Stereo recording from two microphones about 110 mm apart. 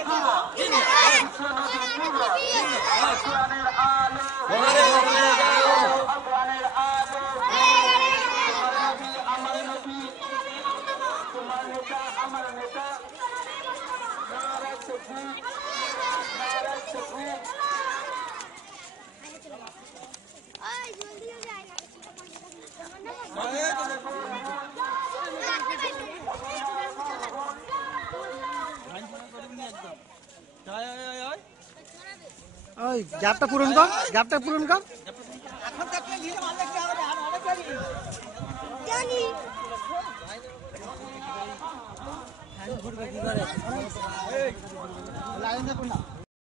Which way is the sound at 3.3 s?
20° right (ahead or behind).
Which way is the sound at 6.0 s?
25° right (ahead or behind).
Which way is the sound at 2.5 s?
20° left (ahead or behind).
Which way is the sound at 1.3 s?
20° right (ahead or behind).